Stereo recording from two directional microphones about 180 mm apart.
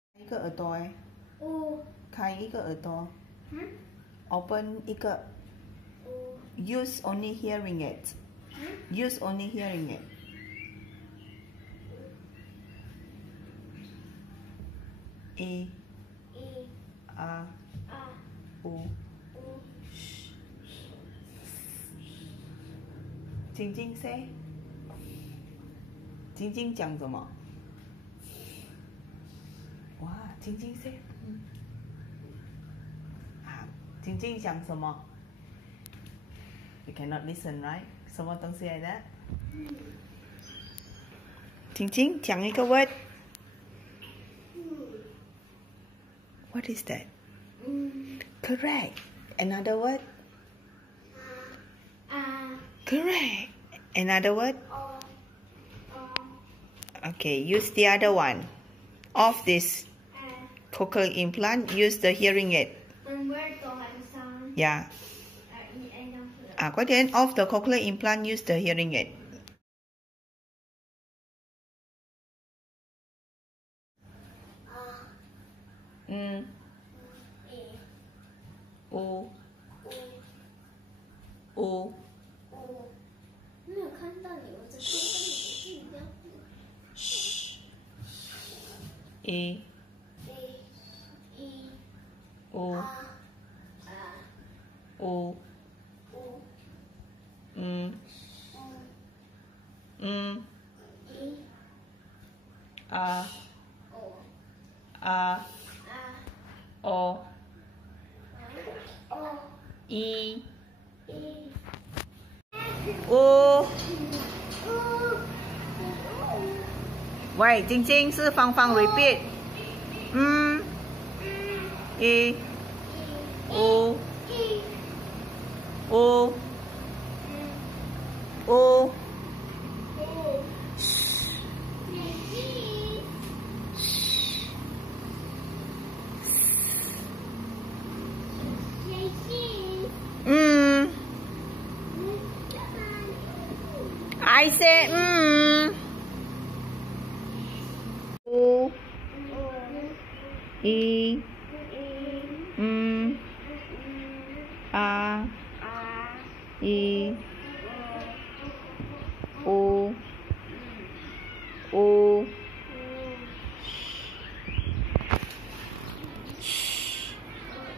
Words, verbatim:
一个耳朵哎。哦。开一个耳朵。嗯。Open 一个。哦。Use only hearing it. 嗯。Use only hearing it. E. E. A. A. U. U. Sh. Jing Jing say. 晶晶讲什么？哇，晶晶say。嗯。啊，晶晶讲什么 ？You cannot listen, right? 什么东西来的？晶晶讲一个 word。What is that? Correct. Another word. Correct. Another word. Okay, use the other one. Of this cochlear implant, use the hearing aid. Yeah. À, có thể off the cochlear implant, use the hearing aid. Mm. U. U. E. U. U. Mm. Mm. A. A. O. E. U. Wait, Jing Jing 是芳芳 repeat. 嗯 E. U. U. U. Mm. I say mm. U. E. Mm. A. E. U. U.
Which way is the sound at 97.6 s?
40° left (ahead or behind).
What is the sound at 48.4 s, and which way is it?
A woman's voice, 20° left (ahead or behind).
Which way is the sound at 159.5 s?
Centre (ahead or behind).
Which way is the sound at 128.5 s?
20° left (ahead or behind).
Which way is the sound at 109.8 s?
30° left (ahead or behind).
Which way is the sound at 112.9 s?
Centre (ahead or behind).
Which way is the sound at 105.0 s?
35° left (ahead or behind).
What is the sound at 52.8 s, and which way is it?
A woman's voice, centre (ahead or behind).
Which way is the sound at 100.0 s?
35° left (ahead or behind).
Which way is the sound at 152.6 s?
5° right (ahead or behind).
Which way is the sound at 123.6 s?
Centre (ahead or behind).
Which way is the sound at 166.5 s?
65° left (ahead or behind).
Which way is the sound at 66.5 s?
Centre (ahead or behind).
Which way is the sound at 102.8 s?
35° left (ahead or behind).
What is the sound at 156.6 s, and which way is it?
Mantra, 45° left (ahead or behind).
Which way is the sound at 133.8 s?
10° left (ahead or behind).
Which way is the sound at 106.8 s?
30° left (ahead or behind).